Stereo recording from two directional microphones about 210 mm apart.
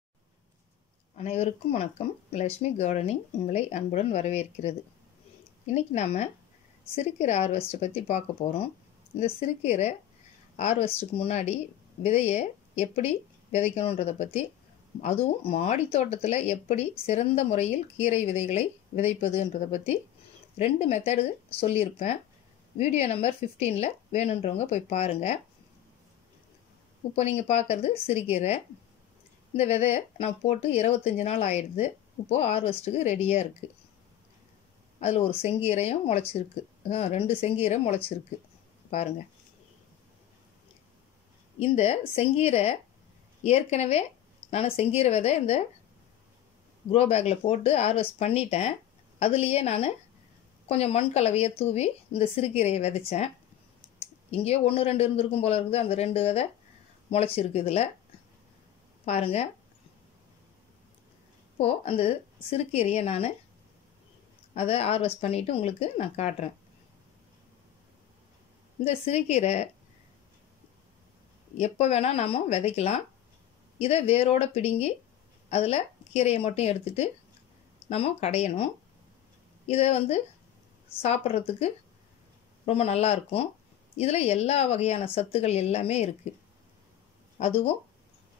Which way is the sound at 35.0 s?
30° left (ahead or behind).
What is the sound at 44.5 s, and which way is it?
Speech, 30° left (ahead or behind).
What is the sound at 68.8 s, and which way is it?
Speech, 30° left (ahead or behind).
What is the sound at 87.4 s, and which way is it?
Speech, 25° left (ahead or behind).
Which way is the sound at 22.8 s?
30° left (ahead or behind).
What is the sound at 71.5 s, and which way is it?
Speech, 30° left (ahead or behind).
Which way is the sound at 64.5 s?
30° left (ahead or behind).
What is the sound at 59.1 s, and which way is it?
Speech, 30° left (ahead or behind).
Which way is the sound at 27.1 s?
30° left (ahead or behind).